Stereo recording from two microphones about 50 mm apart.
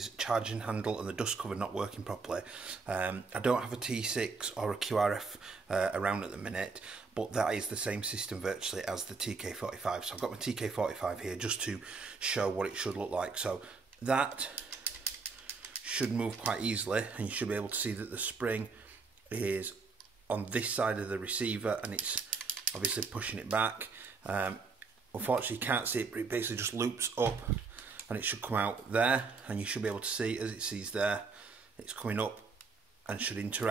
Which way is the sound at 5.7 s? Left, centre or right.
Centre.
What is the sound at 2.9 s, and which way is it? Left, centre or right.
Speech, right.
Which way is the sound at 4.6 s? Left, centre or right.
Centre.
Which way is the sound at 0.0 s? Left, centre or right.
Centre.